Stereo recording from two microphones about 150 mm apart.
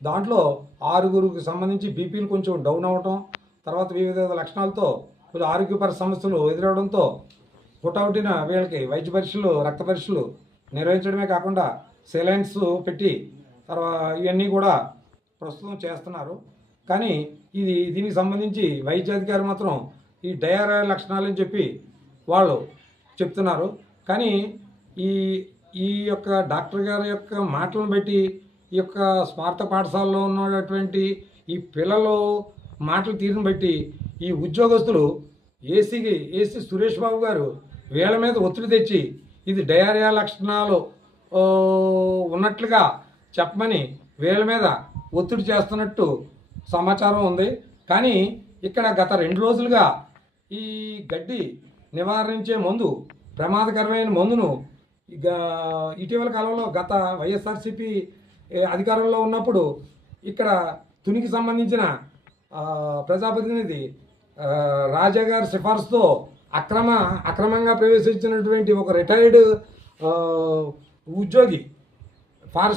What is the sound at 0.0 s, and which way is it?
A man's voice, 25° right (ahead or behind).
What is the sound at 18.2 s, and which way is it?
A man's voice, 20° right (ahead or behind).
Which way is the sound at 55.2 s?
30° right (ahead or behind).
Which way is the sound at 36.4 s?
20° right (ahead or behind).